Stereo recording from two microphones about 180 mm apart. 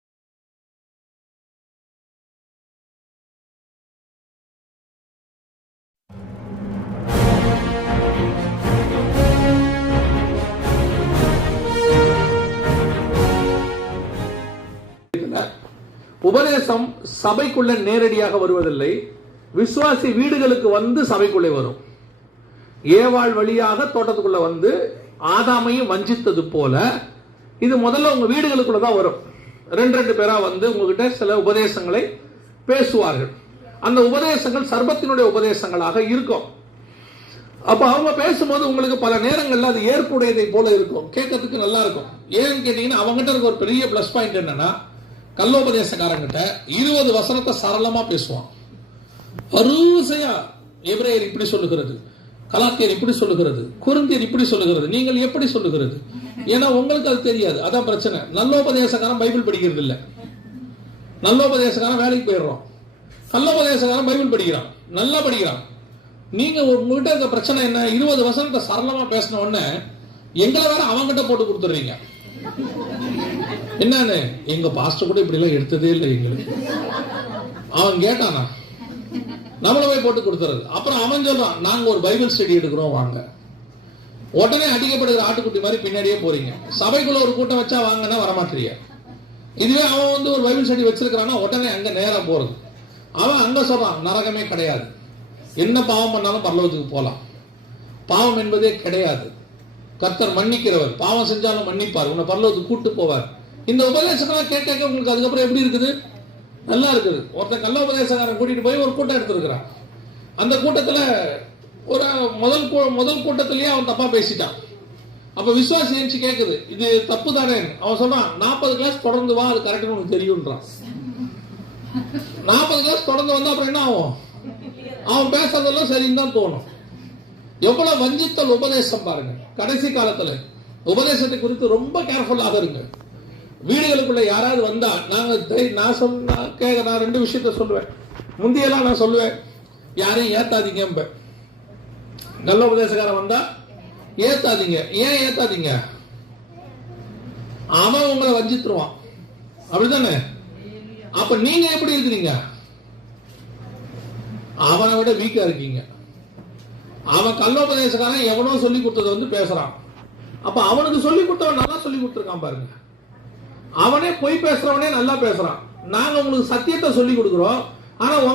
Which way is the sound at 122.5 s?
25° left (ahead or behind).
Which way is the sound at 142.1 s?
30° left (ahead or behind).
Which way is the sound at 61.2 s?
30° left (ahead or behind).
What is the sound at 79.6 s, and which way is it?
Speech, 30° left (ahead or behind).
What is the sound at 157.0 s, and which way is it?
A man's voice, 25° left (ahead or behind).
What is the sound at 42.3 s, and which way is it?
A man's voice, 30° left (ahead or behind).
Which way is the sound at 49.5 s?
30° left (ahead or behind).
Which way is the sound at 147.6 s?
25° left (ahead or behind).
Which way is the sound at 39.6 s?
10° left (ahead or behind).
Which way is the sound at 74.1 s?
30° left (ahead or behind).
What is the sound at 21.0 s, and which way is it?
A man's voice, 10° left (ahead or behind).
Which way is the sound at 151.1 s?
25° left (ahead or behind).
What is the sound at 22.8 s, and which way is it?
A man's voice, 10° left (ahead or behind).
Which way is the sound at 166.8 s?
20° left (ahead or behind).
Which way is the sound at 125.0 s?
25° left (ahead or behind).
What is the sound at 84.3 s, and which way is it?
A man's voice, 25° left (ahead or behind).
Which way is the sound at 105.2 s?
30° left (ahead or behind).